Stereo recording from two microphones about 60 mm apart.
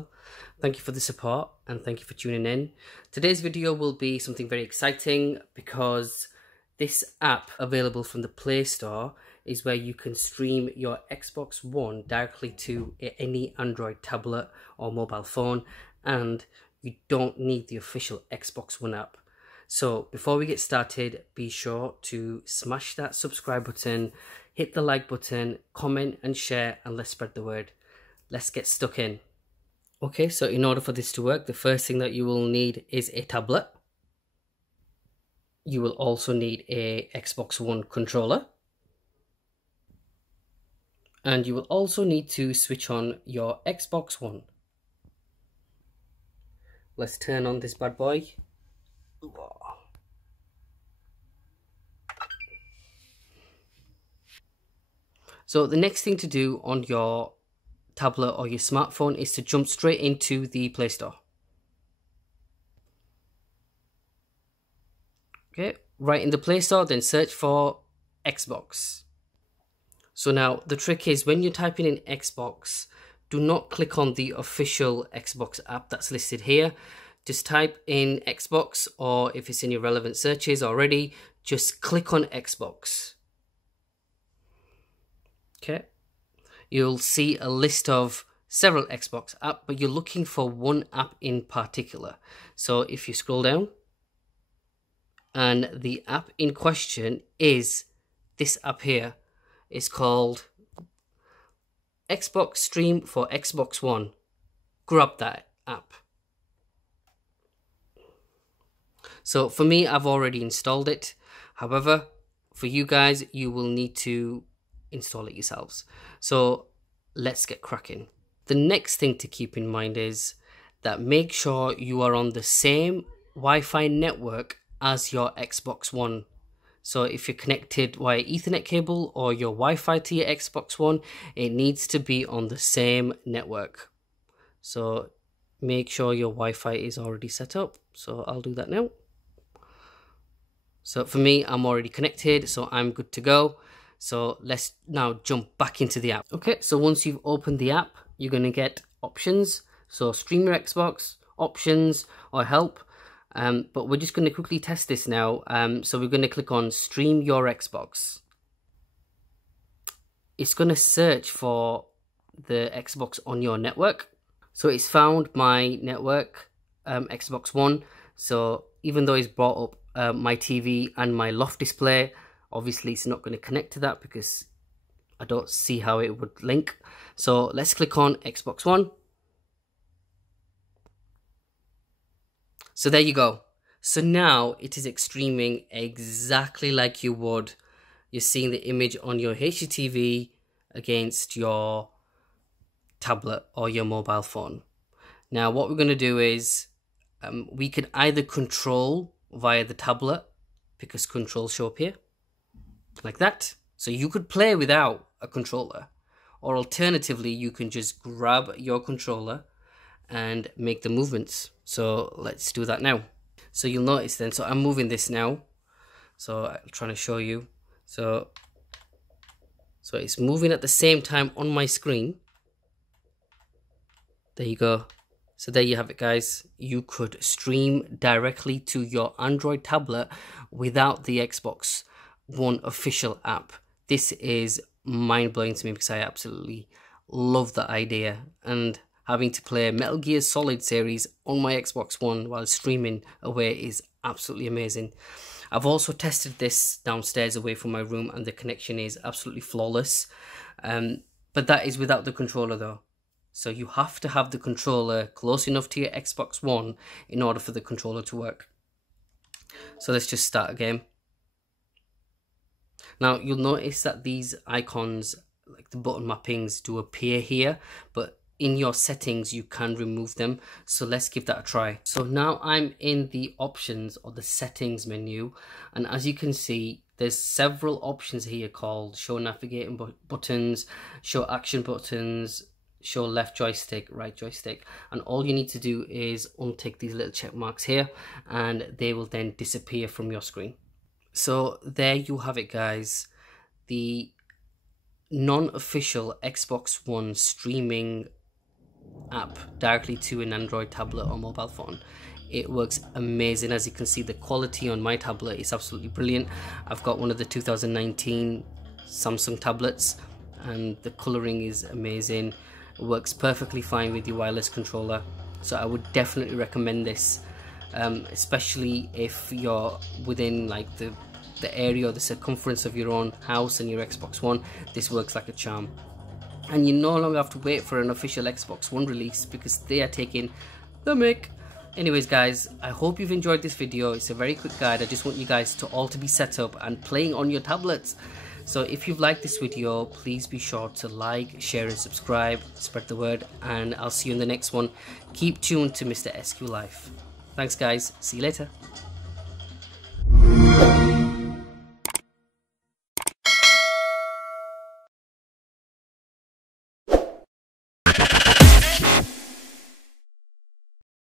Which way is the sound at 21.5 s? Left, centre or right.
Centre.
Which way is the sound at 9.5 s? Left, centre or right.
Left.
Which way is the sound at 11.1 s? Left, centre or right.
Left.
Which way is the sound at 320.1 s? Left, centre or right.
Centre.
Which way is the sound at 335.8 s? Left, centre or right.
Centre.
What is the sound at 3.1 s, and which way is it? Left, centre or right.
Speech, centre.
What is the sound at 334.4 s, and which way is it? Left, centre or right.
Speech, right.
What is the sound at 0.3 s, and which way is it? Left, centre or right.
Speech, centre.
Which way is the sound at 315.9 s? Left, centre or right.
Right.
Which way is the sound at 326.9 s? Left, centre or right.
Centre.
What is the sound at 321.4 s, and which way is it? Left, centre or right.
Speech, centre.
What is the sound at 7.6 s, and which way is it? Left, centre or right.
Speech, centre.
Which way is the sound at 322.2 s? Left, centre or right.
Right.